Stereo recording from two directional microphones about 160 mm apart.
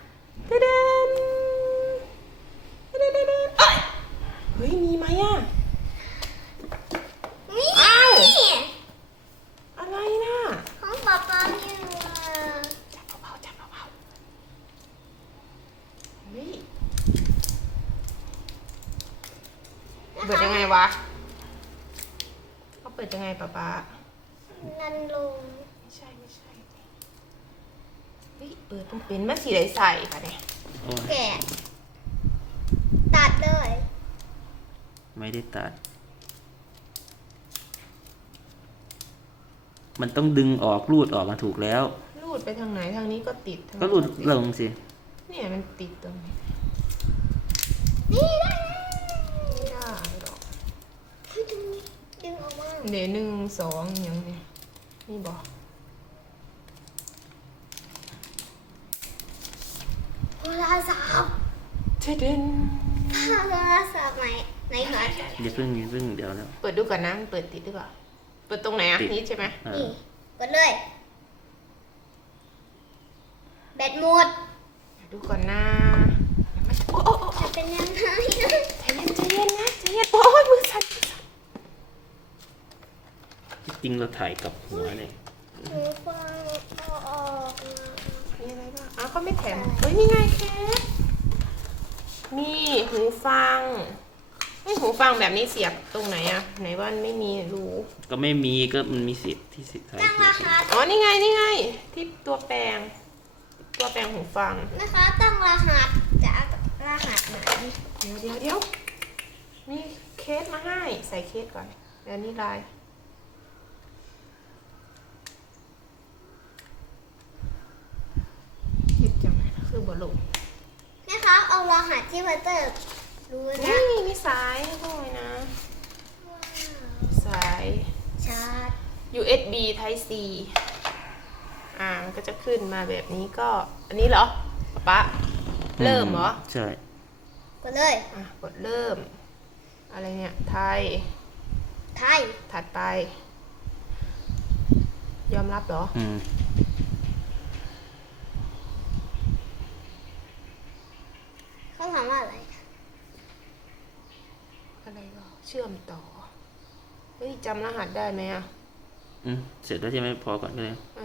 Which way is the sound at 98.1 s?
5° right (ahead or behind).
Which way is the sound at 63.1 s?
65° right (ahead or behind).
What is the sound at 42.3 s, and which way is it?
A woman's voice, 5° left (ahead or behind).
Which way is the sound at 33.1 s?
50° right (ahead or behind).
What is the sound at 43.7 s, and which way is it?
Speech, 15° right (ahead or behind).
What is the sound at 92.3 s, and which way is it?
A woman's voice, 10° left (ahead or behind).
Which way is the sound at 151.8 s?
55° right (ahead or behind).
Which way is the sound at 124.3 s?
10° left (ahead or behind).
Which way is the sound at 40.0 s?
15° right (ahead or behind).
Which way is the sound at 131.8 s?
Centre (ahead or behind).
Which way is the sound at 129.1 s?
5° left (ahead or behind).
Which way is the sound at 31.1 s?
50° right (ahead or behind).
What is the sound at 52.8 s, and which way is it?
Speech, centre (ahead or behind).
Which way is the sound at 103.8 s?
5° left (ahead or behind).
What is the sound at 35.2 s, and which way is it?
Speech, 10° right (ahead or behind).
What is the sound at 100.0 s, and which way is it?
A child's voice, 40° right (ahead or behind).